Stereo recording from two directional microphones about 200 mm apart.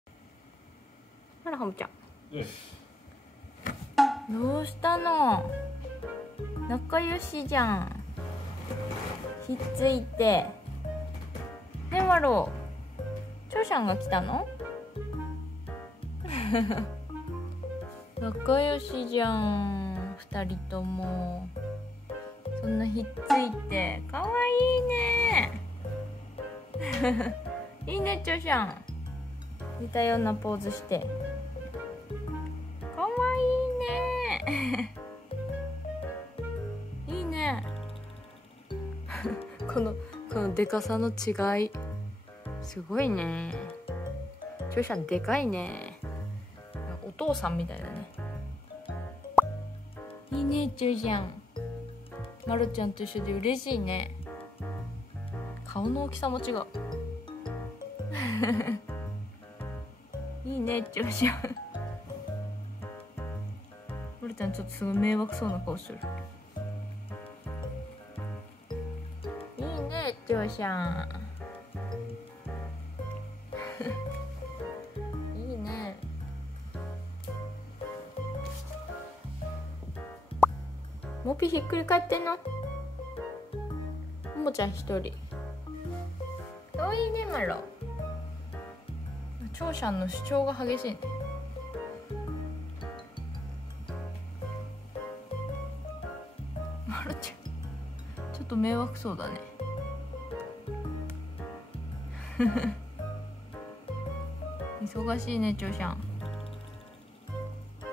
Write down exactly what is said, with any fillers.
あら、ハムちゃん。よし。どうしたの？仲良しじゃん。ひっついて。ね、マロ。チョウシャンが来たの？仲良しじゃん。二人とも。そんなひっついて。かわいいね。いいね、チョウシャン。似たようなポーズして。かわいいね。いいね。このこのでかさの違いすごいね。チョウシャンでかいね。お父さんみたいだね。いいね、チョウシャン。マロちゃんと一緒で嬉しいね。顔の大きさも違う。いいね、チョウシャン。マロちゃんちょっとすごい迷惑そうな顔してる。いいね、チョウシャン。いいね。モピひっくり返ってんの？ももちゃん一人。おいね、マロ。チョウシャンの主張が激しいね。マロちゃんちょっと迷惑そうだね。忙しいね、チョウシャン。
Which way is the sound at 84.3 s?
15° left (ahead or behind).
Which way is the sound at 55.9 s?
20° left (ahead or behind).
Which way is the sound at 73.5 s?
15° left (ahead or behind).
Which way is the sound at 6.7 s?
15° left (ahead or behind).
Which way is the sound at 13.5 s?
15° left (ahead or behind).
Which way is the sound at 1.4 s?
10° left (ahead or behind).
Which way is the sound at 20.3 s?
20° left (ahead or behind).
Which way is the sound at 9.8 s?
15° left (ahead or behind).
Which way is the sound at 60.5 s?
10° left (ahead or behind).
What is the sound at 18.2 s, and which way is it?
Speech, 30° left (ahead or behind).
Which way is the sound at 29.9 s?
15° left (ahead or behind).